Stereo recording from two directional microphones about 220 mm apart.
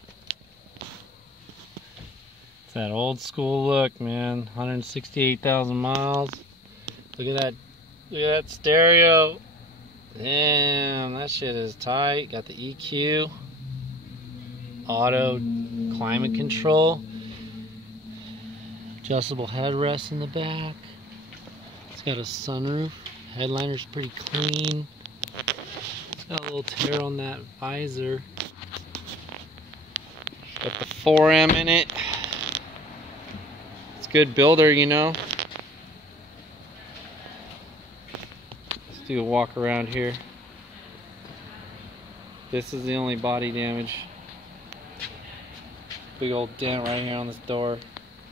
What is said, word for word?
It's that old school look, man. one hundred sixty-eight thousand miles. Look at that. Look at that stereo. Damn, that shit is tight. Got the E Q. Auto climate control. Adjustable headrest in the back. It's got a sunroof. Headliner's pretty clean. It's got a little tear on that visor. Got the four M in it. It's a good builder, you know. Let's do a walk around here. This is the only body damage. Big old dent right here on this door.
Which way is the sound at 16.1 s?
10° right (ahead or behind).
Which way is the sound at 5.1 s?
10° left (ahead or behind).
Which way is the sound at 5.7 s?
10° right (ahead or behind).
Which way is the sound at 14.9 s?
10° right (ahead or behind).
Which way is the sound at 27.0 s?
10° right (ahead or behind).